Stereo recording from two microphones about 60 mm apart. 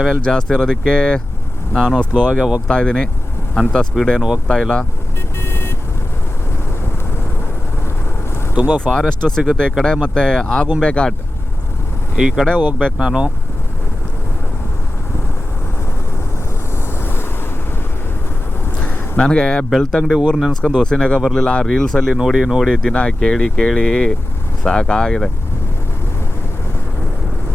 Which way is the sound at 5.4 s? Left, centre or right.
Left.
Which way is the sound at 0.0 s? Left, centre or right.
Centre.